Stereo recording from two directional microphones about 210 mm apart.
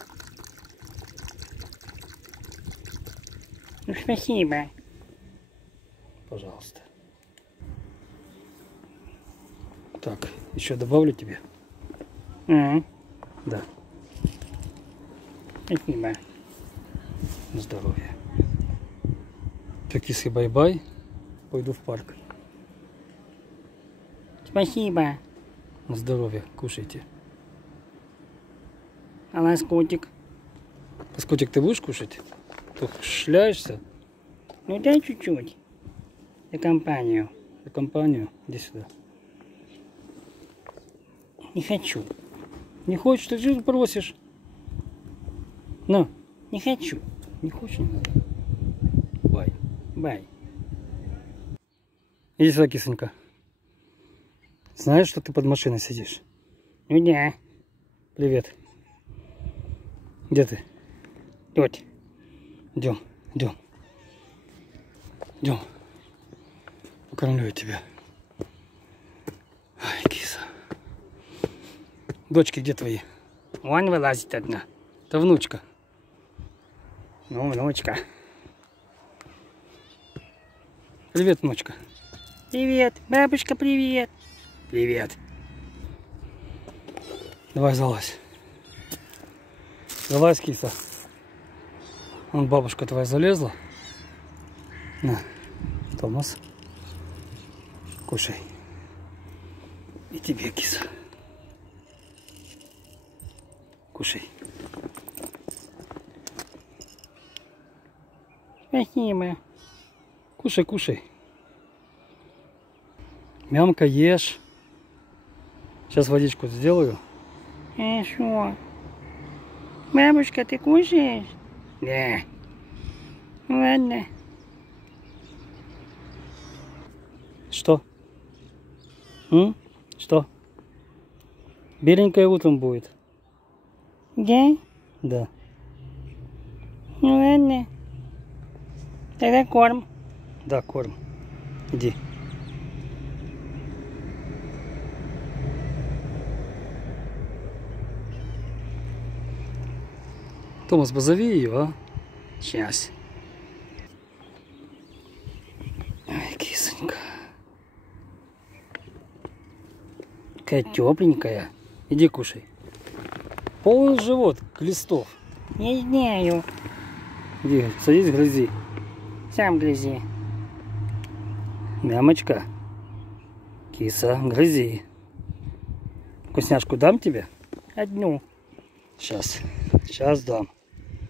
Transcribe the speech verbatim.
Ну, спасибо. Пожалуйста. Так, еще добавлю тебе? А, да. Спасибо. На здоровье. Кисы бай-бай. Пойду в парк. Спасибо. На здоровье. Кушайте. А лоскутик? Лоскутик ты будешь кушать? Ты шляешься? Ну дай чуть-чуть. За компанию. За компанию? Иди сюда. Не хочу. Не хочешь? Ты же просишь. Ну, не хочу. Не хочешь? Не надо. Бай. Бай. Иди сюда, кисонька. Знаешь, что ты под машиной сидишь? Ну да. Привет. Где ты? Тут. Идем, идем. Идем. Покормлю я тебя. Ай, киса. Дочки где твои? Вон вылазит одна. Это внучка. Ну, внучка. Привет, внучка. Привет. Бабушка, привет. Привет. Давай, залазь. Залазь, киса. Вон бабушка твоя залезла. На, Томас. Кушай. И тебе, киса. Кушай. Спасибо. Кушай, кушай. Мямка, ешь. Сейчас водичку сделаю. Хорошо. Бабушка, ты кушаешь? Да. Ладно. Что? М? Что? Беленькое утром будет. Да? Да. Ну ладно. Тогда корм. Да, корм. Иди. Томас, позови ее, а? Сейчас. Ай, кисонька. Какая тепленькая. Иди кушай. Полный живот глистов. Не знаю. Иди, садись, грызи. Сам грызи. Мямочка. Киса, грызи. Вкусняшку дам тебе? Одну. Сейчас. Сейчас дам.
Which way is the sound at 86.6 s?
Centre (ahead or behind).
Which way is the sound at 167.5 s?
10° right (ahead or behind).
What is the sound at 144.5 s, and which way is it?
Vehicle, 55° left (ahead or behind).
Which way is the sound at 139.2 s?
Centre (ahead or behind).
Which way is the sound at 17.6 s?
Centre (ahead or behind).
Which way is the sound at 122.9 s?
10° left (ahead or behind).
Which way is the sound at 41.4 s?
Centre (ahead or behind).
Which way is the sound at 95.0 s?
15° right (ahead or behind).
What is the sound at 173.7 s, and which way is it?
Speech, 10° right (ahead or behind).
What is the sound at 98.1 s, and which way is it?
Speech, 15° right (ahead or behind).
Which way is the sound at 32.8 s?
Centre (ahead or behind).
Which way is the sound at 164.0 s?
Centre (ahead or behind).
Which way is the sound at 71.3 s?
Centre (ahead or behind).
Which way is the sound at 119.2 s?
30° left (ahead or behind).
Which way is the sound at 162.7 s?
50° left (ahead or behind).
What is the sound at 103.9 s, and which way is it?
Speech, 10° right (ahead or behind).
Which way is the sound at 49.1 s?
5° left (ahead or behind).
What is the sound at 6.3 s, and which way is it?
Speech, 5° left (ahead or behind).